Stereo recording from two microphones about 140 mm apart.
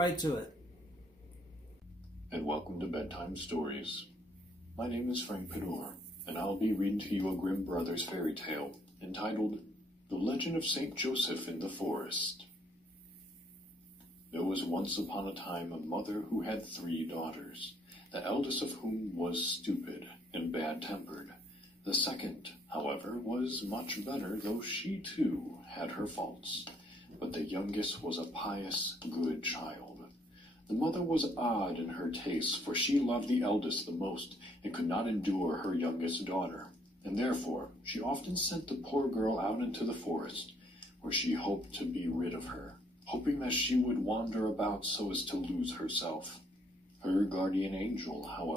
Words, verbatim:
Right to it. And welcome to Bedtime Stories. My name is Frank Pador, and I'll be reading to you a Grimm Brothers fairy tale entitled The Legend of Saint Joseph in the Forest. There was once upon a time a mother who had three daughters, the eldest of whom was stupid and bad-tempered. The second, however, was much better, though she too had her faults. But the youngest was a pious, good child. The mother was odd in her tastes, for she loved the eldest the most, and could not endure her youngest daughter, and therefore she often sent the poor girl out into the forest, where she hoped to be rid of her, hoping that she would wander about so as to lose herself. Her guardian angel, however,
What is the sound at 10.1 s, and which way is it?
Speech, 35° left (ahead or behind).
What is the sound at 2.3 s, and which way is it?
Speech, 40° left (ahead or behind).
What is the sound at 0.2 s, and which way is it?
Speech, 30° left (ahead or behind).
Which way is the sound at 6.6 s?
40° left (ahead or behind).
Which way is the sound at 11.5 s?
40° left (ahead or behind).